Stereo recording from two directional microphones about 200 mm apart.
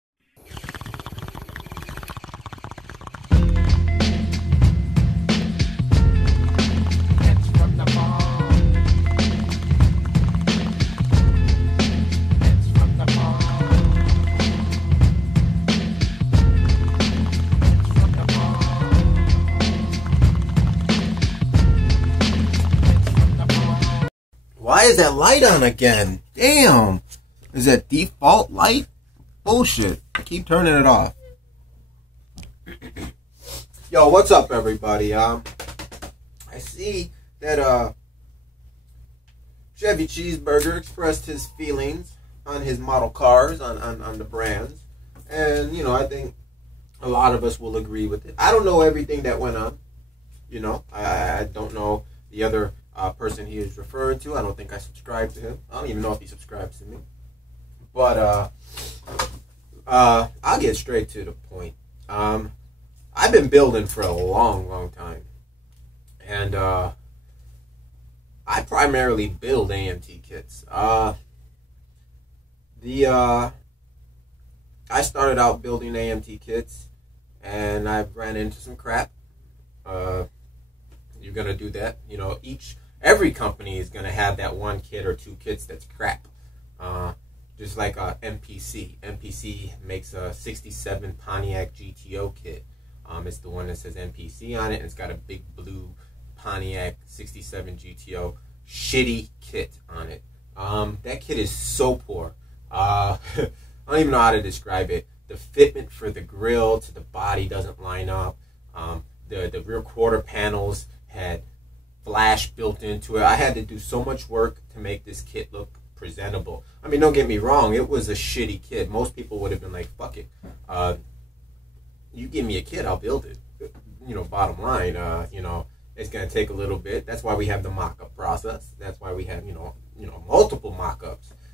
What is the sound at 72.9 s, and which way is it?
Speech, centre (ahead or behind).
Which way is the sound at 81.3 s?
Centre (ahead or behind).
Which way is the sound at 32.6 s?
55° left (ahead or behind).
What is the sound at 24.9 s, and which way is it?
Speech, 20° left (ahead or behind).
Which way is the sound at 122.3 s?
Centre (ahead or behind).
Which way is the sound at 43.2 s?
5° left (ahead or behind).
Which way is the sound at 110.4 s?
Centre (ahead or behind).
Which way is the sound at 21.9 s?
Centre (ahead or behind).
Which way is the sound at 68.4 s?
Centre (ahead or behind).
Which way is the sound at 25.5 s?
45° left (ahead or behind).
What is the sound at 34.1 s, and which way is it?
Speech, 5° right (ahead or behind).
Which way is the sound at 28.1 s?
30° left (ahead or behind).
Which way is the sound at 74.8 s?
Centre (ahead or behind).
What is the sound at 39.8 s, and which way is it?
Speech, centre (ahead or behind).